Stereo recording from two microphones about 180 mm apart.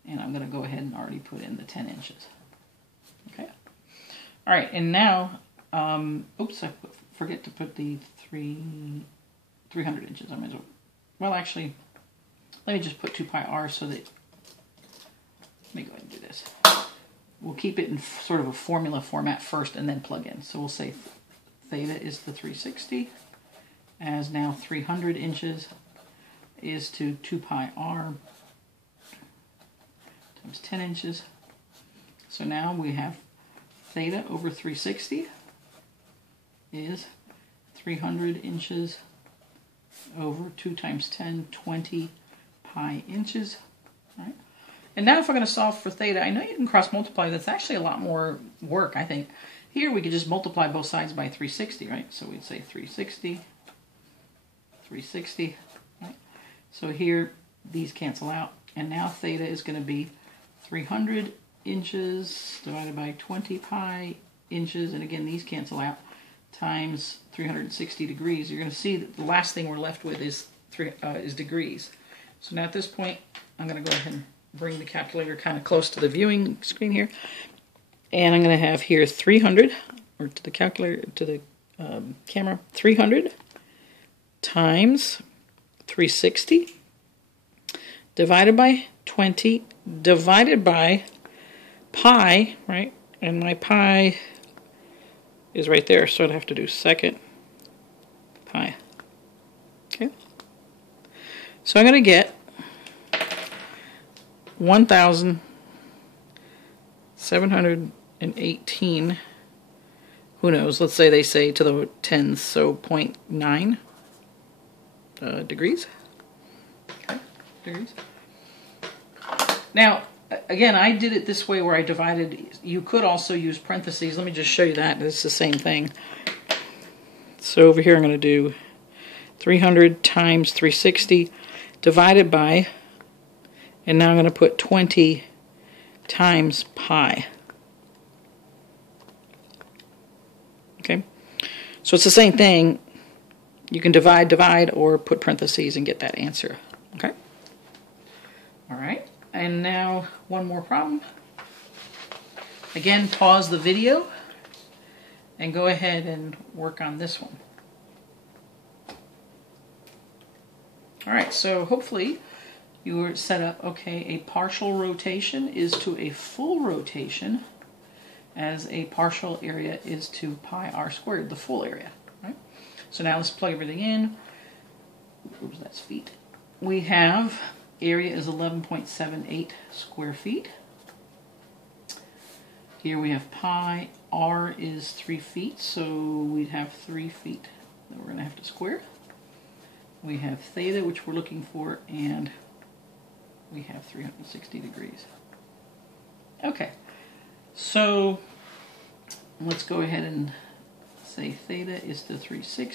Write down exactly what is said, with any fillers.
And I'm going to go ahead and already put in the ten inches. Okay. All right, and now, um, oops, I put, forget to put the three, three hundred inches. I might as well, well, actually, let me just put two pi r so that, let me go ahead and do this. We'll keep it in sort of a formula format first and then plug in. So we'll say theta is the three sixty, as now three hundred inches is to two pi r times ten inches. So now we have theta over three sixty is three hundred inches over two times ten, twenty pi inches. All right. And now if we're going to solve for theta, I know you can cross multiply. That's actually a lot more work, I think. Here we could just multiply both sides by three sixty, right? So we'd say three sixty, three sixty, right? So here these cancel out. And now theta is going to be three hundred inches divided by twenty pi inches, and again these cancel out, times three hundred sixty degrees. You're going to see that the last thing we're left with is three uh, is degrees. So now at this point I'm going to go ahead and bring the calculator kind of close to the viewing screen here, and I'm going to have here three hundred, or to the calculator, to the um, camera, three hundred times three sixty divided by twenty divided by pi, right? And my pi is right there, so I'd have to do second pi. Okay. So I'm going to get one thousand seven hundred eighteen, who knows, let's say they say to the tens, so zero point nine uh, degrees. Okay, degrees. Now, again, I did it this way where I divided. You could also use parentheses. Let me just show you that. It's the same thing. So over here I'm going to do three hundred times three sixty divided by, and now I'm going to put twenty times pi. Okay? So it's the same thing. You can divide, divide, or put parentheses and get that answer. Okay? All right. And now one more problem. Again, pause the video and go ahead and work on this one. All right, so hopefully you were set up, okay, a partial rotation is to a full rotation as a partial area is to pi r squared, the full area. Right? So now let's plug everything in. Oops, that's feet. We have area is eleven point seven eight square feet. Here we have pi, r is three feet, so we'd have three feet that we're going to have to square. We have theta, which we're looking for, and we have three hundred sixty degrees. Okay, so let's go ahead and say theta is to three sixty.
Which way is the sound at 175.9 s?
50° left (ahead or behind).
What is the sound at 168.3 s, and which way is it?
Speech, 55° left (ahead or behind).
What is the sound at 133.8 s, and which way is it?
Speech, 50° left (ahead or behind).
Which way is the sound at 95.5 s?
55° left (ahead or behind).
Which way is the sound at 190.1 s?
55° left (ahead or behind).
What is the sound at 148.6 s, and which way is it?
Speech, 60° left (ahead or behind).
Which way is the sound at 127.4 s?
55° left (ahead or behind).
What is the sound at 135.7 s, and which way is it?
Speech, 50° left (ahead or behind).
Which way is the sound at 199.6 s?
50° left (ahead or behind).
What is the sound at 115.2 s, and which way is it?
Speech, 55° left (ahead or behind).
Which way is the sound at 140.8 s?
55° left (ahead or behind).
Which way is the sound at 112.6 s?
55° left (ahead or behind).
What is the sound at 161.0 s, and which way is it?
Speech, 65° left (ahead or behind).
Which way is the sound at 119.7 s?
60° left (ahead or behind).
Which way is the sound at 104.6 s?
55° left (ahead or behind).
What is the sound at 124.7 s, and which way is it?
Speech, 55° left (ahead or behind).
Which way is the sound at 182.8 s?
50° left (ahead or behind).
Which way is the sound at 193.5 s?
55° left (ahead or behind).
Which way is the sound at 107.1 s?
55° left (ahead or behind).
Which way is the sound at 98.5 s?
50° left (ahead or behind).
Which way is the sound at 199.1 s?
55° left (ahead or behind).